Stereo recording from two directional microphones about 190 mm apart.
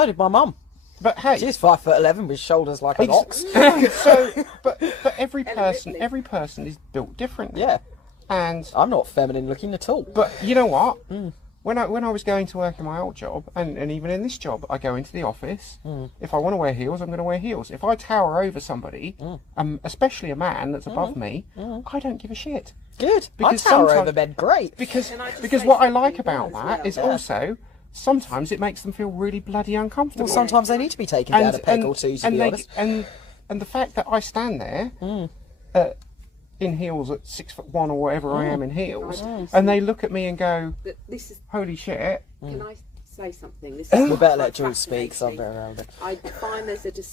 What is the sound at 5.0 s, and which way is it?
Speech, 5° left (ahead or behind).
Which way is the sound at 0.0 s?
30° left (ahead or behind).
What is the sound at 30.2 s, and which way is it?
Speech, 35° left (ahead or behind).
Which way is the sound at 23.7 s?
35° left (ahead or behind).